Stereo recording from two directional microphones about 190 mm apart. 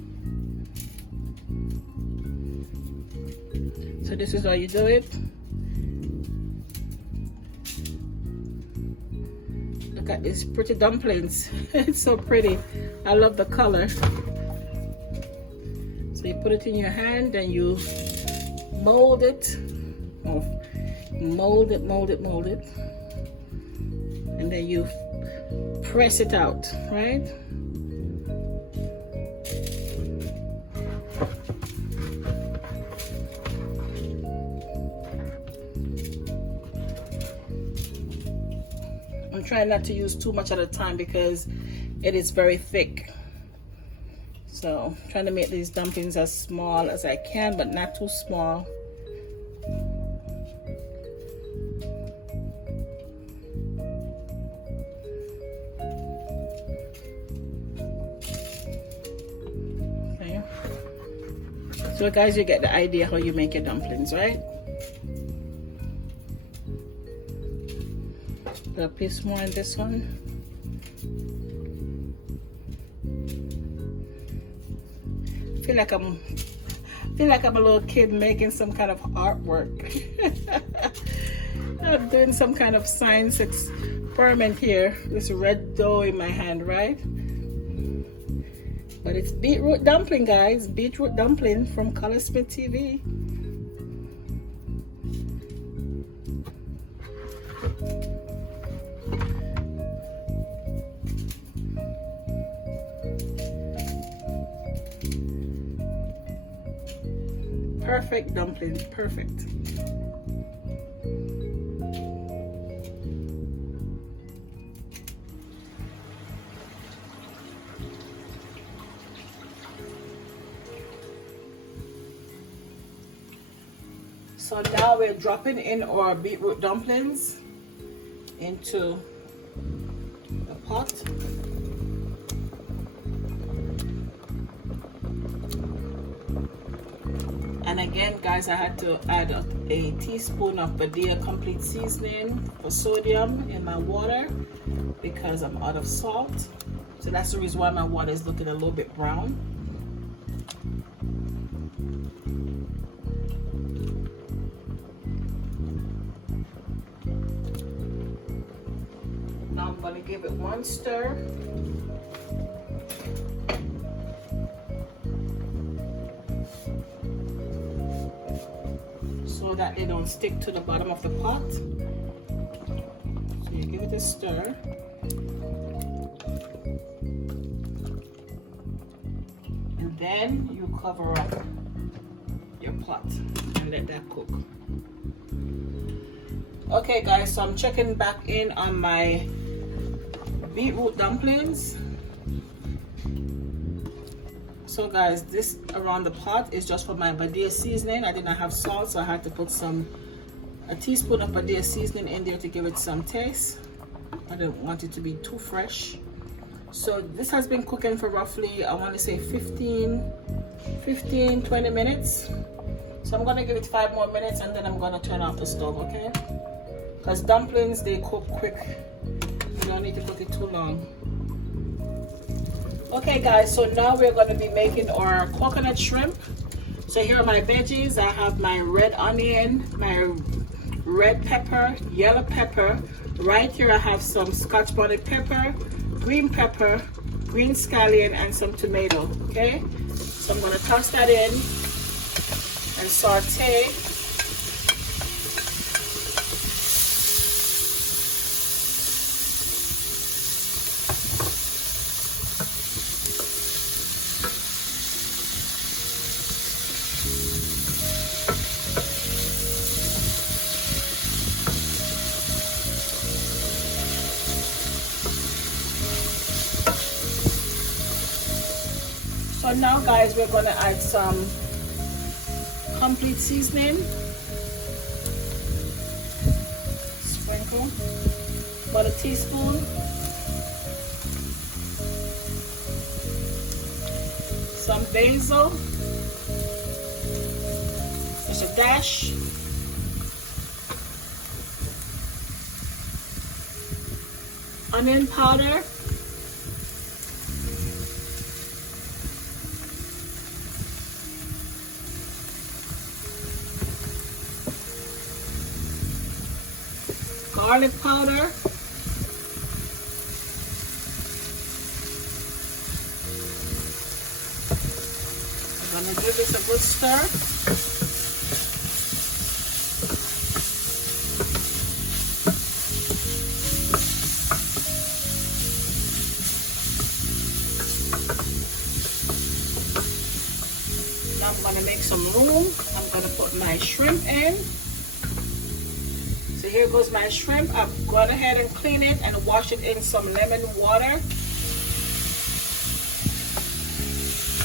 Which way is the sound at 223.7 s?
30° right (ahead or behind).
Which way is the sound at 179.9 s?
40° right (ahead or behind).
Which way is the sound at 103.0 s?
20° right (ahead or behind).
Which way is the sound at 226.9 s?
40° right (ahead or behind).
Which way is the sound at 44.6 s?
50° left (ahead or behind).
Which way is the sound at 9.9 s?
55° left (ahead or behind).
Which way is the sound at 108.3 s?
55° left (ahead or behind).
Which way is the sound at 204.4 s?
30° right (ahead or behind).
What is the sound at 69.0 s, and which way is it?
Speech, 45° left (ahead or behind).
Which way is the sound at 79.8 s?
50° left (ahead or behind).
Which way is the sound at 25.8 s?
55° left (ahead or behind).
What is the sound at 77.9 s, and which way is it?
Speech, 50° left (ahead or behind).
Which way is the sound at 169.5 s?
35° right (ahead or behind).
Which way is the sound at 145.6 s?
35° right (ahead or behind).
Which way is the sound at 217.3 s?
30° right (ahead or behind).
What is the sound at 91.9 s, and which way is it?
Speech, 50° left (ahead or behind).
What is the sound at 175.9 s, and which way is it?
Music, centre (ahead or behind).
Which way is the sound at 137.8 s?
30° right (ahead or behind).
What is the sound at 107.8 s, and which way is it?
Music, 55° left (ahead or behind).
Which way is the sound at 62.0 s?
45° left (ahead or behind).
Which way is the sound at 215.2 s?
35° right (ahead or behind).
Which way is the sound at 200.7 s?
30° right (ahead or behind).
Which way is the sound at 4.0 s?
50° left (ahead or behind).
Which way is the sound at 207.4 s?
30° right (ahead or behind).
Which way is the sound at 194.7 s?
30° right (ahead or behind).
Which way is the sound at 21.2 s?
55° left (ahead or behind).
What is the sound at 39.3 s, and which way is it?
Speech, 50° left (ahead or behind).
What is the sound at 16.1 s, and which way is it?
Speech, 55° left (ahead or behind).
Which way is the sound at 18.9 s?
55° left (ahead or behind).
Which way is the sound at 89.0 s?
50° left (ahead or behind).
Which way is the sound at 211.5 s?
30° right (ahead or behind).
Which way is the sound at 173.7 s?
40° right (ahead or behind).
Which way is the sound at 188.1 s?
35° right (ahead or behind).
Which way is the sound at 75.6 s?
50° left (ahead or behind).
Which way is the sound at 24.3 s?
55° left (ahead or behind).